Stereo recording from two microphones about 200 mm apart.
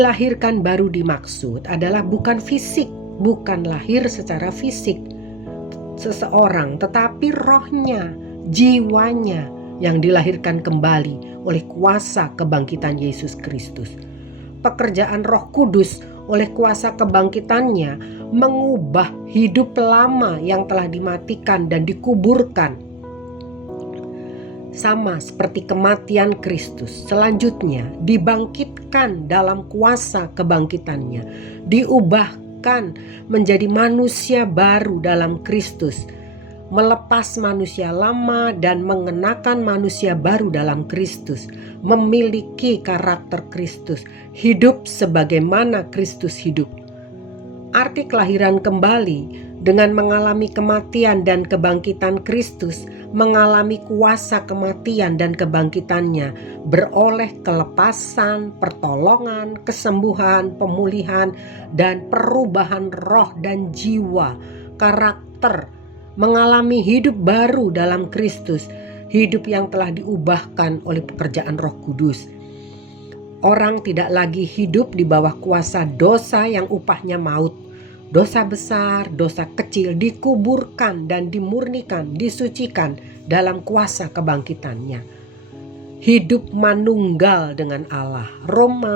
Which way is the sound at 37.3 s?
55° right (ahead or behind).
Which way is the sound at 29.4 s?
55° right (ahead or behind).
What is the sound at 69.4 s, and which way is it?
A woman's voice, 55° right (ahead or behind).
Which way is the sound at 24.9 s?
60° right (ahead or behind).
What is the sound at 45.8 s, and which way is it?
A woman's voice, 55° right (ahead or behind).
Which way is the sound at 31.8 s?
55° right (ahead or behind).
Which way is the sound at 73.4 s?
60° right (ahead or behind).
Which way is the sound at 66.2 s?
60° right (ahead or behind).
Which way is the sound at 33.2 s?
55° right (ahead or behind).